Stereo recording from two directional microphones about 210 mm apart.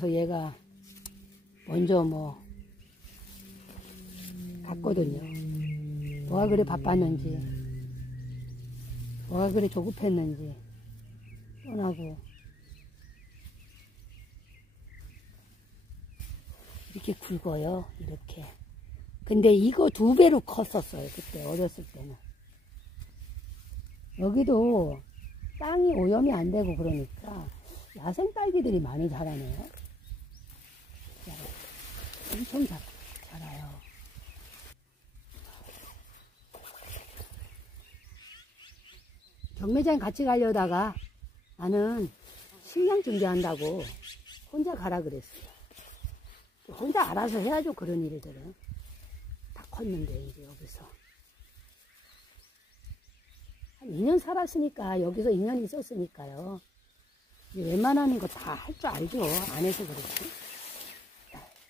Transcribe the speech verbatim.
얘가 먼저 뭐 갔거든요. 뭐가 그리 바빴는지, 뭐가 그리 조급했는지 떠나고 이렇게 굵어요. 이렇게. 근데 이거 두 배로 컸었어요. 그때 어렸을 때는. 여기도 땅이 오염이 안 되고 그러니까 야생 딸기들이 많이 자라네요. 엄청 자, 자라요. 경매장 같이 가려다가 나는 식량 준비한다고 혼자 가라 그랬어요. 혼자 알아서 해야죠. 그런 일들은. 다 컸는데 이제 여기서 한 이 년 살았으니까, 여기서 이 년 있었으니까요. 웬만한 거 다 할 줄 알죠. 안 해서 그렇지.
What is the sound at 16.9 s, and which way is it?
Speech, 25° left (ahead or behind).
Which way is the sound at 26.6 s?
40° left (ahead or behind).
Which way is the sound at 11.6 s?
35° left (ahead or behind).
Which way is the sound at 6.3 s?
25° left (ahead or behind).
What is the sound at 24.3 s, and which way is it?
Speech, 20° left (ahead or behind).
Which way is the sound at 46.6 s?
25° left (ahead or behind).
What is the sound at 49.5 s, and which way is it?
Dog, 15° left (ahead or behind).